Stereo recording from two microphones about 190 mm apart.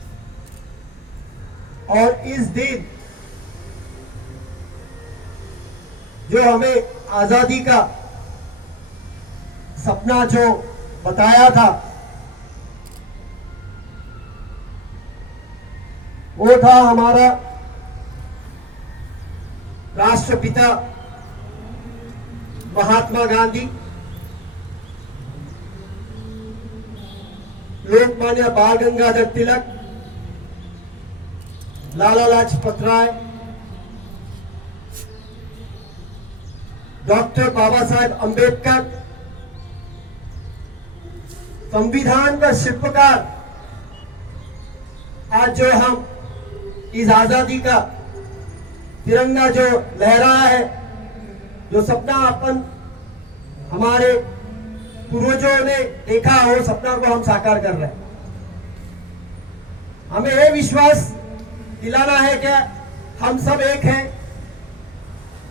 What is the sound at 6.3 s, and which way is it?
A man's voice, 55° right (ahead or behind).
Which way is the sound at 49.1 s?
55° right (ahead or behind).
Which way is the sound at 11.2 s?
45° right (ahead or behind).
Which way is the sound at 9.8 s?
60° right (ahead or behind).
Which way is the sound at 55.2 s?
55° right (ahead or behind).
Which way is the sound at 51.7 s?
55° right (ahead or behind).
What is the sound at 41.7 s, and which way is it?
A man's voice, 55° right (ahead or behind).